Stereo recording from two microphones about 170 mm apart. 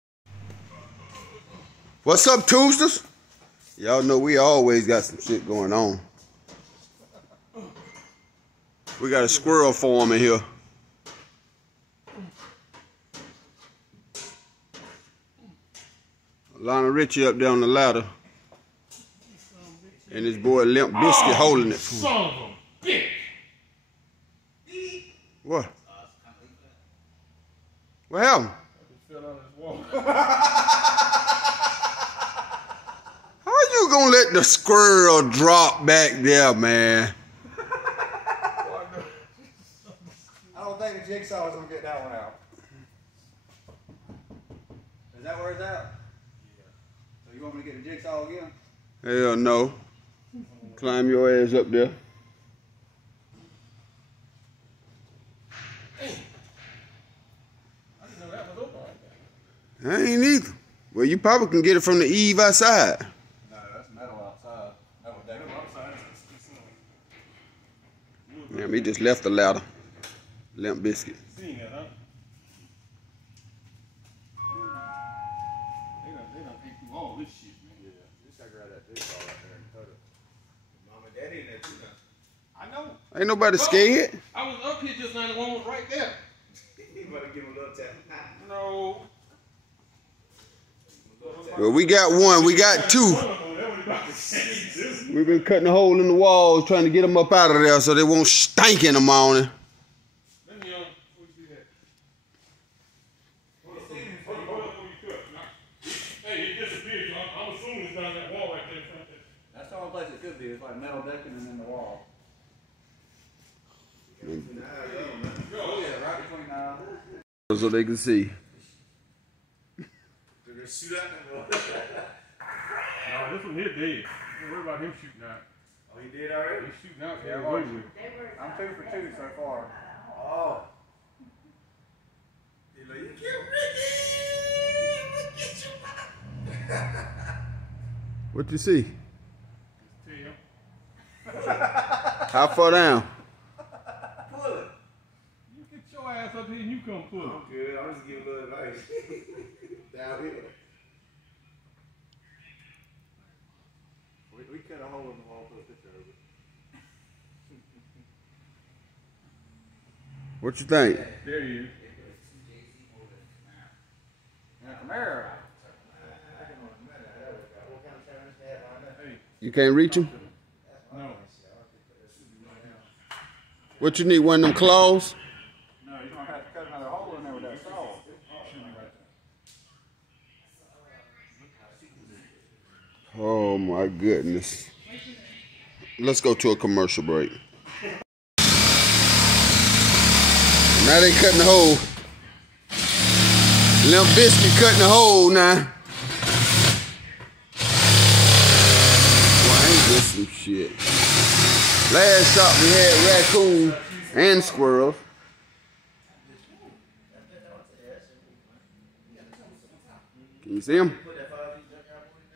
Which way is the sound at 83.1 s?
5° right (ahead or behind).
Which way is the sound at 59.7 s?
10° right (ahead or behind).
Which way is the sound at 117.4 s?
10° right (ahead or behind).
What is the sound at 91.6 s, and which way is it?
A man's voice, centre (ahead or behind).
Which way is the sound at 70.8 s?
Centre (ahead or behind).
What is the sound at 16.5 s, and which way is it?
Speech, centre (ahead or behind).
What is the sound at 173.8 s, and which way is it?
A man's voice, 30° right (ahead or behind).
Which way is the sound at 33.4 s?
5° right (ahead or behind).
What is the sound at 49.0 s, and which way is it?
A man's voice, 5° right (ahead or behind).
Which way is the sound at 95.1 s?
20° left (ahead or behind).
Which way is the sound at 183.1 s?
5° right (ahead or behind).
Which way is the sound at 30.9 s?
Centre (ahead or behind).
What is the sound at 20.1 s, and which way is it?
Speech, centre (ahead or behind).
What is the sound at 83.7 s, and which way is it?
Speech, 10° left (ahead or behind).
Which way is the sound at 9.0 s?
Centre (ahead or behind).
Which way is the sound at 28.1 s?
5° right (ahead or behind).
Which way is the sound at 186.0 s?
Centre (ahead or behind).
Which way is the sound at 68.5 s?
Centre (ahead or behind).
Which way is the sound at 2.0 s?
Centre (ahead or behind).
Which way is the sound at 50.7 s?
5° left (ahead or behind).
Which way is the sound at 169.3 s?
25° right (ahead or behind).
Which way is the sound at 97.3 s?
10° left (ahead or behind).